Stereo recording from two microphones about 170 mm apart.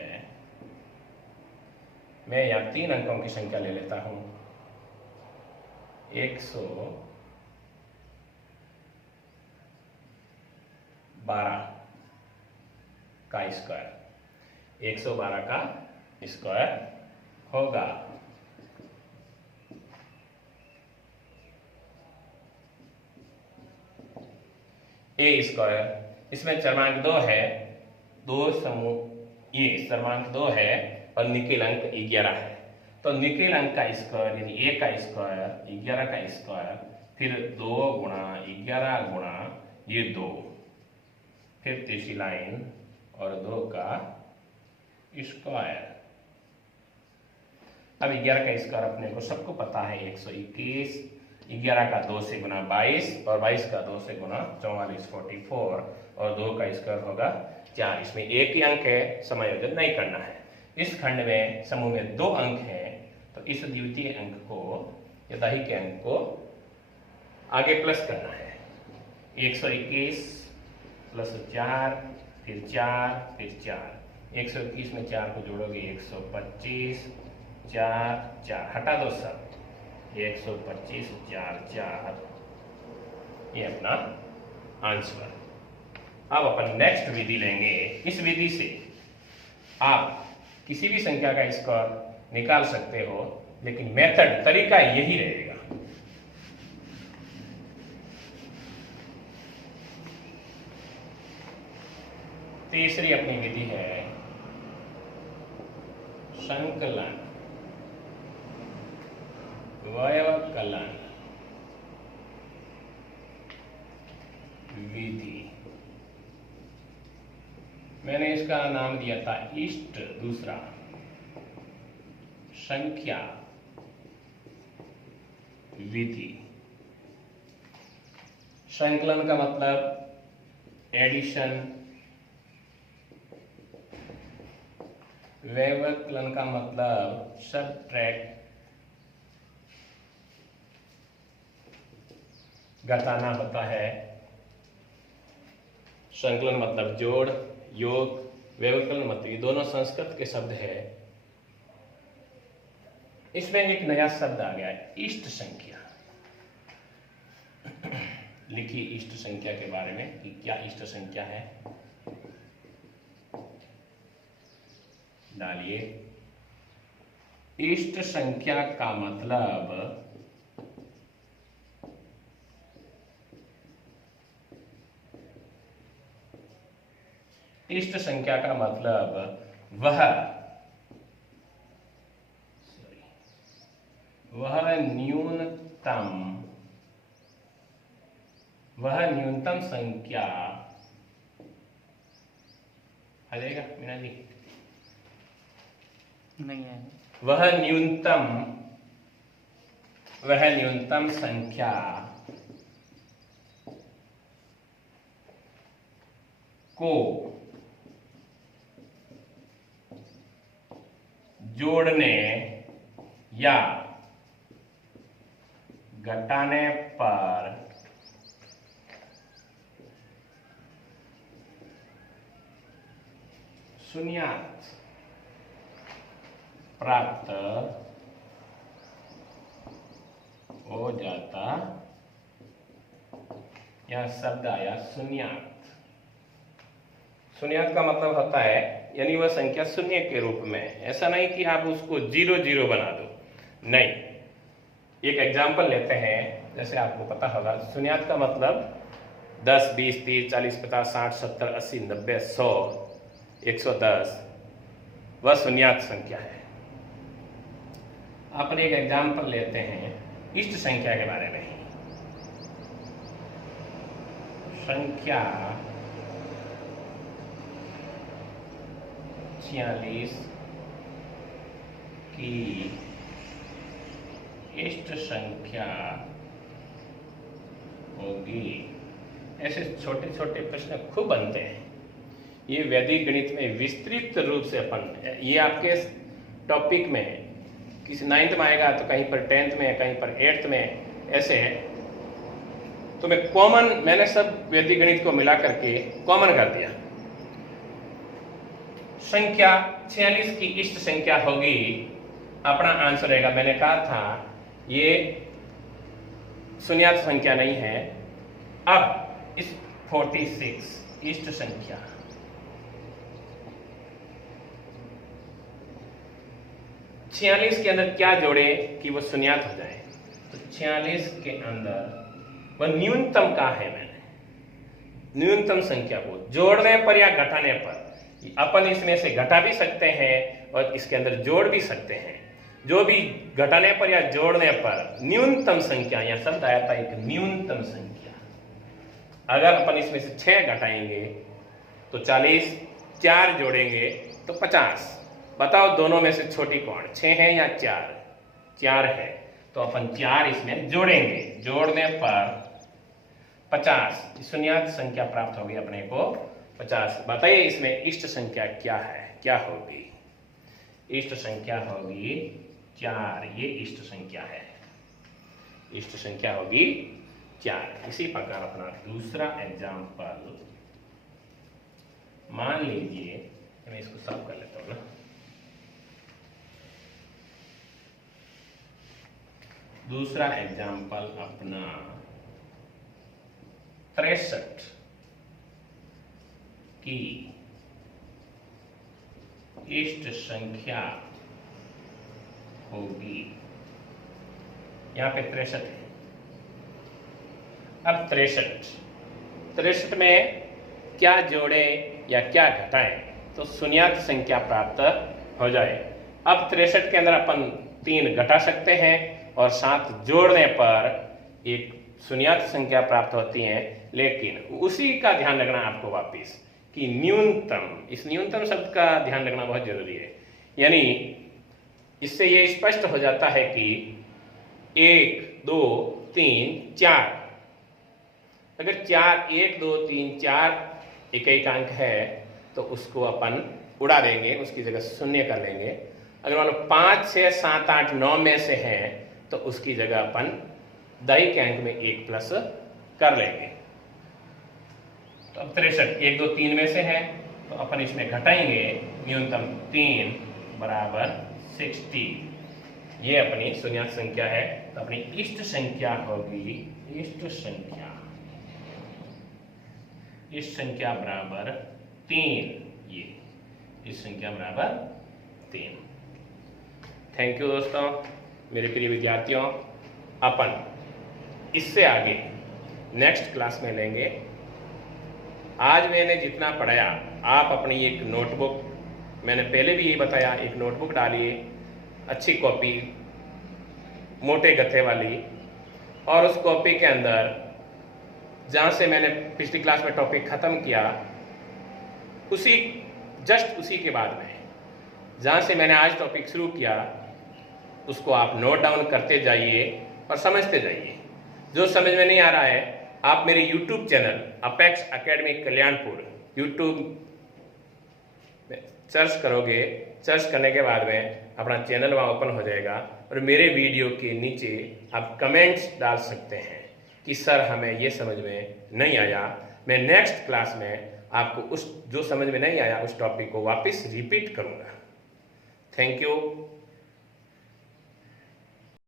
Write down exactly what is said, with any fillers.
मैं यहाँ तीन अंकों की संख्या ले लेता हूं, एक सौ बारह का स्क्वायर, एक सौ बारह का स्क्वायर होगा। ए स्क्वायर, इसमें चरमांक दो है, दो समूह ये चरमांक दो है और निकेल अंक ग्यारह है, तो निकेल अंक का स्क्वायर यानी ए का स्क्वायर, ग्यारह का स्क्वायर, फिर दो गुणा ग्यारह गुणा ये दो, फिर तीसरी लाइन और दो का स्क्वायर। अब ग्यारह का स्क्वायर अपने को सबको पता है एक सौ इक्कीस, ग्यारह का दो से गुना बाईस और बाईस का दो से गुना चौवालीस फोर्टी फोर और दो का स्क्वायर होगा चार। इसमें एक ही अंक है, समायोजन नहीं करना है। इस खंड में समूह में दो अंक हैं, तो इस द्वितीय अंक को या दाही के अंक को आगे प्लस करना है। एक सौ इक्कीस प्लस चार, फिर चार, फिर चार, एक सौ इक्कीस में चार को जोड़ोगे एक सौ पच्चीस, चार चार हटा दो सब, एक सौ पच्चीस चार चार, ये अपना आंसर। अब अपन नेक्स्ट विधि लेंगे। इस विधि से आप किसी भी संख्या का स्क्वायर निकाल सकते हो, लेकिन मेथड तरीका यही रहेगा। तीसरी अपनी विधि है संकलन व्यवकलन विधि। मैंने इसका नाम दिया था इष्ट, दूसरा संख्या विधि। संकलन का मतलब एडिशन, व्यवकलन का मतलब सबट्रैक्ट, घटाना होता है। संकलन मतलब जोड़, योग, व्यवकलन मतलब, ये दोनों संस्कृत के शब्द है। इसमें एक नया शब्द आ गया है, इष्ट संख्या। लिखिए इष्ट संख्या के बारे में कि क्या इष्ट संख्या है, डालिए। इष्ट संख्या का मतलब इष्ट संख्या का मतलब वह वह न्यूनतम वह न्यूनतम संख्या आ जाएगा मीना जी? नहीं है। वह न्यूनतम वह न्यूनतम संख्या को जोड़ने या घटाने पर शून्यात प्राप्त हो जाता। यह शब्द आया शून्यात। शून्यात का मतलब होता है यानी वह संख्या शून्य के रूप में। ऐसा नहीं कि आप उसको जीरो जीरो बना दो, नहीं। एक एग्जाम्पल लेते हैं, जैसे आपको पता होगा शून्यात का मतलब दस, बीस, तीस, चालीस, पचास, साठ, सत्तर, अस्सी, नब्बे, सौ, एक सौ दस, वह शून्यात संख्या है। अपन एक एग्जाम्पल लेते हैं इष्ट संख्या के बारे में। संख्या छियालीस की इष्ट संख्या होगी। ऐसे छोटे छोटे प्रश्न खूब बनते हैं। ये वैदिक गणित में विस्तृत रूप से अपन, ये आपके टॉपिक में किसी नाइन्थ में आएगा तो कहीं पर टेंथ में, कहीं पर एट्थ में, ऐसे है। तो मैं कॉमन, मैंने सब वैदिक गणित को मिला करके कॉमन कर दिया। संख्या छियालीस की इष्ट संख्या होगी, अपना आंसर रहेगा। मैंने कहा था ये शून्यात संख्या नहीं है। अब इस छियालीस इष्ट संख्या, छियालीस के अंदर क्या जोड़े कि वो शून्यात हो जाए? तो छियालीस के अंदर वह न्यूनतम का है, मैंने न्यूनतम संख्या को जोड़ने पर या घटाने पर अपन इसमें से घटा भी सकते हैं और इसके अंदर जोड़ भी सकते हैं। जो भी घटाने पर या जोड़ने पर न्यूनतम संख्या, यहां शब्द आया था एक न्यूनतम संख्या, अगर अपन इसमें से छह घटाएंगे तो चालीस, चार जोड़ेंगे तो पचास। बताओ दोनों में से छोटी कौन, छह है या चार? चार है, तो अपन चार इसमें जोड़ेंगे, जोड़ने पर पचास शून्यात संख्या प्राप्त होगी अपने को पचास। बताइए इसमें इष्ट संख्या क्या है, क्या होगी? इष्ट संख्या होगी चार, ये इष्ट संख्या है, इष्ट संख्या होगी चार। इसी प्रकार अपना दूसरा एग्जाम्पल, मान लीजिए मैं इसको साफ कर लेता हूं ना। दूसरा एग्जाम्पल अपना तिरसठ की इष्ट संख्या होगी, यहां पे तिरसठ है। अब तिरसठ तिरसठ में क्या जोड़े या क्या घटाएं तो शून्यात संख्या प्राप्त हो जाए। अब तिरसठ के अंदर अपन तीन घटा सकते हैं और साथ जोड़ने पर एक शून्यात संख्या प्राप्त होती है। लेकिन उसी का ध्यान रखना आपको वापिस कि न्यूनतम, इस न्यूनतम शब्द का ध्यान रखना बहुत जरूरी है। यानी इससे ये स्पष्ट हो जाता है कि एक, दो, तीन, चार, अगर चार, एक, दो, तीन, चार एक एक अंक है तो उसको अपन उड़ा देंगे, उसकी जगह शून्य कर लेंगे। अगर मान लो पाँच, छः, सात, आठ, नौ में से है तो उसकी जगह अपन दाई के अंक में एक प्लस कर लेंगे। तो अब तिरसठ एक, दो, तीन में से है तो अपन इसमें घटाएंगे न्यूनतम तीन बराबर साठ, ये अपनी शून्यात संख्या है। तो अपनी इष्ट संख्या होगी, इष्ट संख्या, इष्ट संख्या बराबर तीन, ये इष्ट संख्या बराबर तीन। थैंक यू दोस्तों, मेरे प्रिय विद्यार्थियों। अपन इससे आगे नेक्स्ट क्लास में लेंगे। आज मैंने जितना पढ़ाया, आप अपनी एक नोटबुक, मैंने पहले भी ये बताया, एक नोटबुक डालिए, अच्छी कॉपी, मोटे गत्थे वाली, और उस कॉपी के अंदर जहाँ से मैंने पिछली क्लास में टॉपिक ख़त्म किया, उसी जस्ट उसी के बाद में जहाँ से मैंने आज टॉपिक शुरू किया उसको आप नोट डाउन करते जाइए और समझते जाइए। जो समझ में नहीं आ रहा है आप मेरे YouTube channel apex academy Kalyanpur YouTube search करोगे, सर्च करने के बाद में अपना चैनल वहाँ ओपन हो जाएगा और मेरे वीडियो के नीचे आप कमेंट्स डाल सकते हैं कि सर हमें ये समझ में नहीं आया। मैं नेक्स्ट क्लास में आपको उस जो समझ में नहीं आया उस टॉपिक को वापस रिपीट करूँगा। Thank you.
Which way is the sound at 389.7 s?
5° right (ahead or behind).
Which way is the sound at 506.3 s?
15° right (ahead or behind).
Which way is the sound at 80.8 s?
10° right (ahead or behind).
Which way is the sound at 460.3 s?
5° right (ahead or behind).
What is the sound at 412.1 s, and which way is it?
Speech, 15° right (ahead or behind).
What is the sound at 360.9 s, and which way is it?
Speech, 10° right (ahead or behind).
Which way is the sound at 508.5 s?
15° right (ahead or behind).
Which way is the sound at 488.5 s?
20° right (ahead or behind).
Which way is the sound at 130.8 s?
25° right (ahead or behind).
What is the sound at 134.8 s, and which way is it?
Clip-clop, 10° right (ahead or behind).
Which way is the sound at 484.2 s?
20° right (ahead or behind).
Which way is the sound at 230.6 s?
5° right (ahead or behind).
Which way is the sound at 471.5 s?
20° right (ahead or behind).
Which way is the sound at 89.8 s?
20° right (ahead or behind).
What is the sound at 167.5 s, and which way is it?
A man's voice, 10° right (ahead or behind).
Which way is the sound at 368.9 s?
15° right (ahead or behind).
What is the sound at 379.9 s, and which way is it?
A man's voice, 15° right (ahead or behind).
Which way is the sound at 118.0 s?
10° right (ahead or behind).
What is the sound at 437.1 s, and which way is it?
A man's voice, 20° right (ahead or behind).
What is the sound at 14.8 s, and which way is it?
A man's voice, 10° right (ahead or behind).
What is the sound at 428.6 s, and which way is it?
A man's voice, 20° right (ahead or behind).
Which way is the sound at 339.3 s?
15° right (ahead or behind).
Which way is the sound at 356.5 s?
15° right (ahead or behind).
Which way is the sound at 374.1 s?
15° right (ahead or behind).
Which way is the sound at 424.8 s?
20° right (ahead or behind).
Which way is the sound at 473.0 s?
20° right (ahead or behind).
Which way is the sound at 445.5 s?
10° right (ahead or behind).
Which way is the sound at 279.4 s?
Centre (ahead or behind).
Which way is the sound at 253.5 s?
15° right (ahead or behind).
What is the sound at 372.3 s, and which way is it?
A man's voice, 10° right (ahead or behind).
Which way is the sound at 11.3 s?
15° right (ahead or behind).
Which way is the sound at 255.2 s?
20° right (ahead or behind).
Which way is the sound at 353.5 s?
5° right (ahead or behind).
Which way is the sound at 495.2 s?
20° right (ahead or behind).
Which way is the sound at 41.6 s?
10° right (ahead or behind).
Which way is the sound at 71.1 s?
15° right (ahead or behind).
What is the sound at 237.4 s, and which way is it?
A man's voice, 10° right (ahead or behind).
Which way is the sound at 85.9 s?
15° right (ahead or behind).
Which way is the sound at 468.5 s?
25° right (ahead or behind).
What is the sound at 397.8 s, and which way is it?
A man's voice, 15° right (ahead or behind).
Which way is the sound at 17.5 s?
15° right (ahead or behind).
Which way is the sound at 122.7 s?
5° right (ahead or behind).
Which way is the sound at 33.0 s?
15° right (ahead or behind).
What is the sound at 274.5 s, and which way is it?
A man's voice, 5° right (ahead or behind).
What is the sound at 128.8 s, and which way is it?
Speech, 20° right (ahead or behind).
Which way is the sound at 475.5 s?
20° right (ahead or behind).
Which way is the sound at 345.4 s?
15° right (ahead or behind).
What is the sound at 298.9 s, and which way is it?
A man's voice, 15° right (ahead or behind).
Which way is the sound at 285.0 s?
20° right (ahead or behind).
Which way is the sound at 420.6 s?
20° right (ahead or behind).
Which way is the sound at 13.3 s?
15° right (ahead or behind).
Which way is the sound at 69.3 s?
15° right (ahead or behind).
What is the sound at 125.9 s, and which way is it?
Speech, centre (ahead or behind).